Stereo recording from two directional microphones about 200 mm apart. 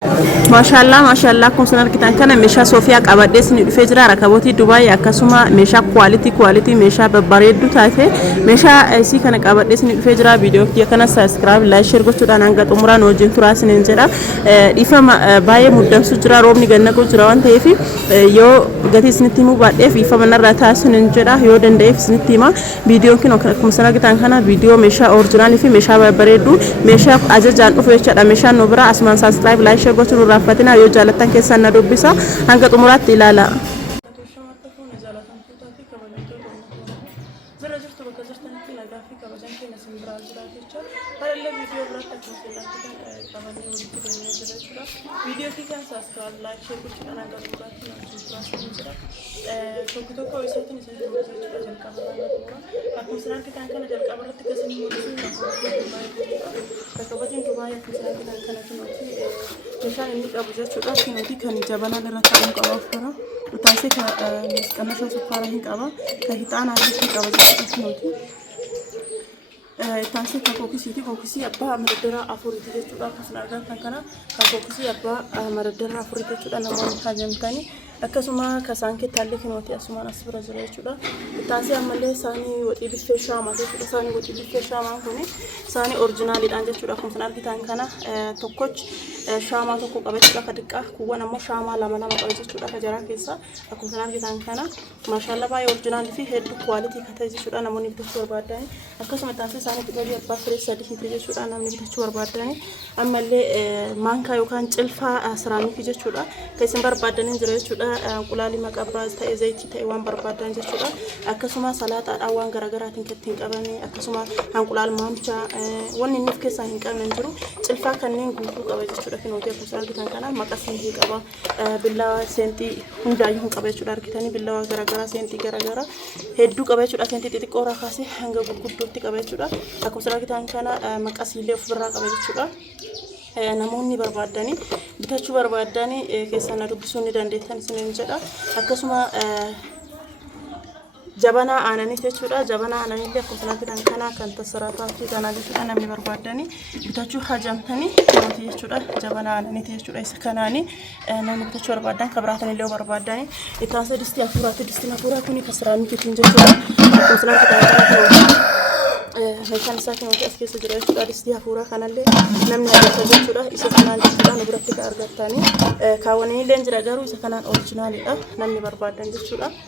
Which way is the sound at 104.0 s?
5° right (ahead or behind).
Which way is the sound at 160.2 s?
5° right (ahead or behind).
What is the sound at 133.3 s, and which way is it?
Speech, centre (ahead or behind).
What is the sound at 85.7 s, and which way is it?
A woman's voice, centre (ahead or behind).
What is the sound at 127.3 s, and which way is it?
Speech, centre (ahead or behind).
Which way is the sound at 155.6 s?
25° right (ahead or behind).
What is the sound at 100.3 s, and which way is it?
Speech, 25° right (ahead or behind).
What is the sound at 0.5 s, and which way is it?
A woman's voice, 5° left (ahead or behind).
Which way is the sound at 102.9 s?
30° right (ahead or behind).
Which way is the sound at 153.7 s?
25° right (ahead or behind).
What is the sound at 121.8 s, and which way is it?
Speech, 5° right (ahead or behind).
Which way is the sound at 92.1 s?
30° right (ahead or behind).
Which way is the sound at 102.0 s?
15° right (ahead or behind).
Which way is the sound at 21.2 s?
10° left (ahead or behind).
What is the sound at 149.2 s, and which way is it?
Speech, 5° right (ahead or behind).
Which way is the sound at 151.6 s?
Centre (ahead or behind).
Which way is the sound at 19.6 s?
10° left (ahead or behind).